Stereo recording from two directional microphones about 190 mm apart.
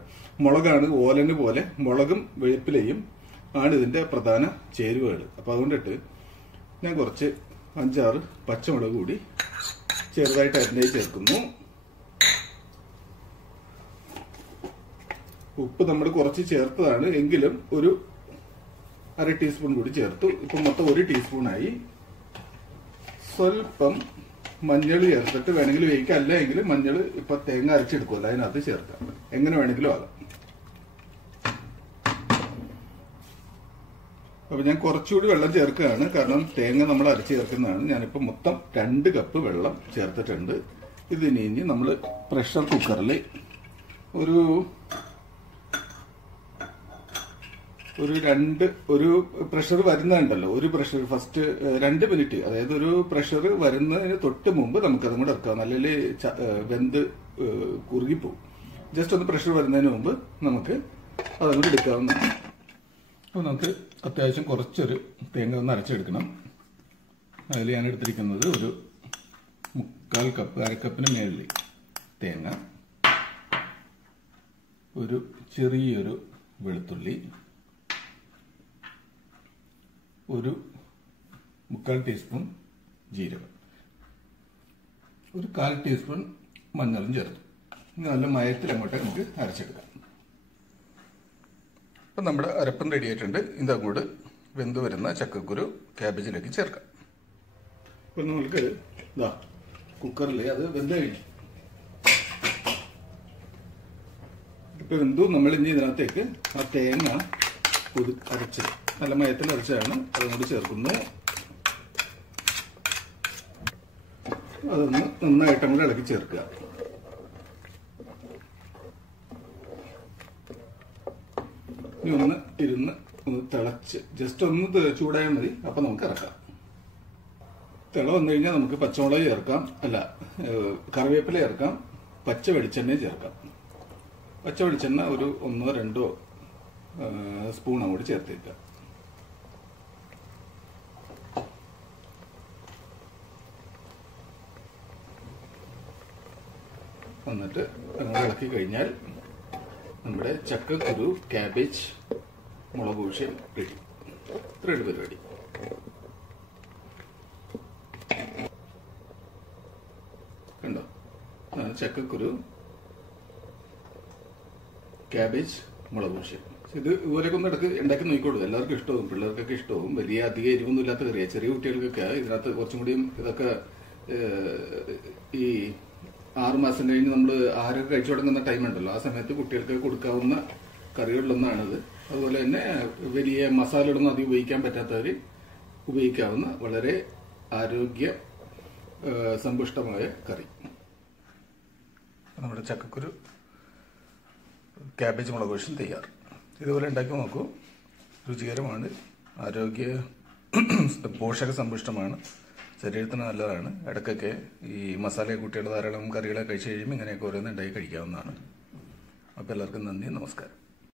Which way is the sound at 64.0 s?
30° right (ahead or behind).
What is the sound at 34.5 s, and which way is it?
Speech, 40° right (ahead or behind).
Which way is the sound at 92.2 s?
Centre (ahead or behind).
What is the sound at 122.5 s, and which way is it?
Speech, 45° right (ahead or behind).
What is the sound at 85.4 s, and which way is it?
Speech, 35° right (ahead or behind).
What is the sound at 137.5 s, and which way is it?
Speech, 40° right (ahead or behind).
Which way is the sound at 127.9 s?
40° right (ahead or behind).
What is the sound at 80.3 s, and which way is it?
Speech, 35° right (ahead or behind).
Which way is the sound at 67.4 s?
35° right (ahead or behind).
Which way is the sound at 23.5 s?
45° right (ahead or behind).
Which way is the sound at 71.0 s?
35° right (ahead or behind).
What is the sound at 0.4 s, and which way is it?
Speech, 45° right (ahead or behind).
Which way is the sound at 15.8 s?
45° right (ahead or behind).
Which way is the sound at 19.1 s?
45° right (ahead or behind).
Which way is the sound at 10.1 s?
40° right (ahead or behind).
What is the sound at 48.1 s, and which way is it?
Speech, 40° right (ahead or behind).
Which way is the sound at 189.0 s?
45° right (ahead or behind).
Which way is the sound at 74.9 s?
30° right (ahead or behind).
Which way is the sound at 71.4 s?
15° right (ahead or behind).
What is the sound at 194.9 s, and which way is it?
A man's voice, 5° right (ahead or behind).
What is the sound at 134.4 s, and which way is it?
Speech, 35° right (ahead or behind).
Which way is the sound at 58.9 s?
40° right (ahead or behind).